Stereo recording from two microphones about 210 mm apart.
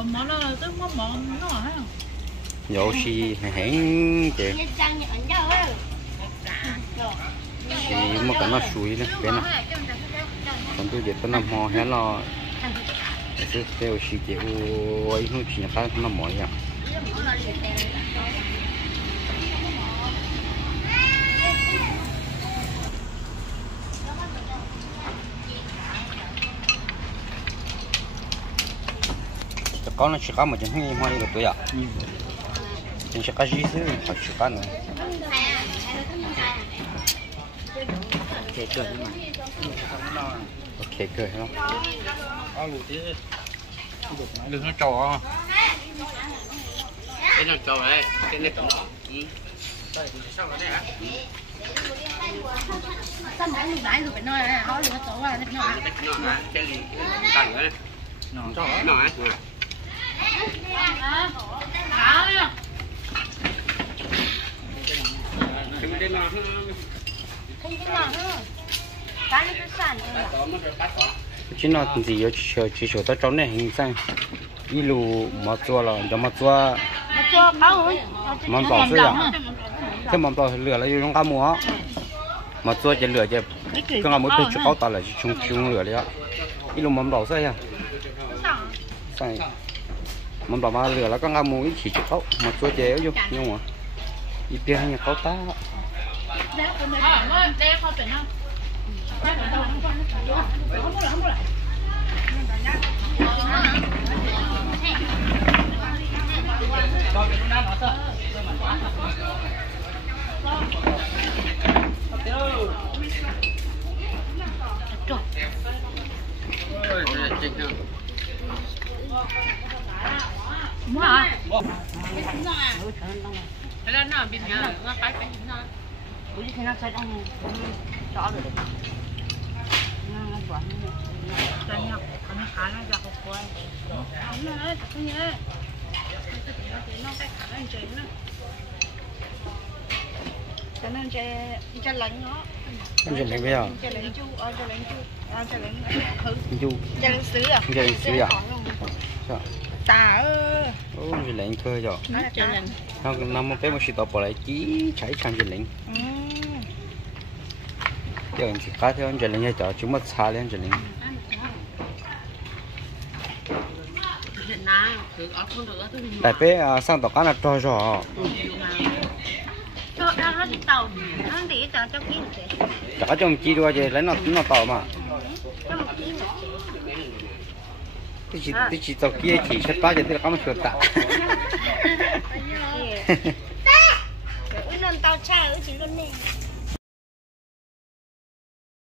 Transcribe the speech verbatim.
Mà nó tới món món nó hả? Dỗ xì hẹn chị. Thì mà cái nó suy đấy, cái này. Còn tôi dịch tới năm ho hết lo. Cái theo xì chị ôi nó chỉ là nó mỏi à. Con nó chỉ có một chút hơi hơi được tuổi à? Chỉ có gì thôi, phải chỉ có nữa. Ok cười mà. Ok cười không? Có lụt tí. Đừng nó trò không? Cái nó trò ấy, cái này tổng hợp. Đây, sao cái này hả? Sao mà anh bán được cái nơi này, có được chỗ là nó à? Nó à, cái gì? Tặng nữa. Nó trò nó à? Không cái nào nữa. Không cái nào nữa. Bán cái sản nữa. Chỉ nó gì giờ chỉ chỉ số tới trong này hình sang. Ý lù mà chua là cho mà chua. Mà chua không? Mà bỏ xưa à? Thế mà bỏ lửa là dùng cá múa. Mà chua chỉ lửa chỉ cái nào mới từ chỗ ta là chung chung lửa đấy á. Ý lù mà bỏ xưa à? Sai. Mình bảo mà lửa là con ngao muối chỉ chụp ốc mà chua chéo vô nhưng mà đi kia nhà có tá mua hả? Cái thằng nào à? Cái đó nó bên nhà nó cái cái nó. Ủa cái nó sai trong chó rồi. Nó quẩn. Sai nhau, còn nó khá nó ra không quay. Không nó đấy, cái nhớ. Nó cái khá anh chơi nó. Cho nên chơi chơi lạnh nó. Chơi lạnh bây giờ. Chơi lạnh chu, ờ chơi lạnh chu, ờ chơi lạnh hử. Chu. Chơi lạnh sứ à? Chơi lạnh sứ à? Sao? Ta ơi. Ô, gì lạnh thôi rồi. Nó nó một cái một xí tao bỏ lại chỉ chạy sang gì lạnh. Giờ anh chỉ cá theo anh gì lạnh hay cho chúng mất xa lên gì lạnh. Tại bé sang tàu cá là trôi rồi. Cho nó đi tàu, nó đi tàu cho kia. Chả trong chi đua gì lấy nó nó tàu mà. Cái gì cái gì tàu kia chỉ sẽ bao giờ thì có một chuột tạ. Cái tàu cha ở chỉ luôn này.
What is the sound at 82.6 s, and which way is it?
Speech, 10° left (ahead or behind).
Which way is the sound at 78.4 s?
10° left (ahead or behind).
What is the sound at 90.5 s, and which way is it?
Speech, 10° left (ahead or behind).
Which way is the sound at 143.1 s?
5° left (ahead or behind).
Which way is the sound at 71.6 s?
5° left (ahead or behind).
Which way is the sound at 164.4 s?
10° left (ahead or behind).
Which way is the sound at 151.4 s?
5° left (ahead or behind).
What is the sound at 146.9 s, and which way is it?
Speech, 10° left (ahead or behind).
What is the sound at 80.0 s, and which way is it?
Speech, 15° left (ahead or behind).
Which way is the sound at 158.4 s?
5° left (ahead or behind).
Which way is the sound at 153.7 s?
5° left (ahead or behind).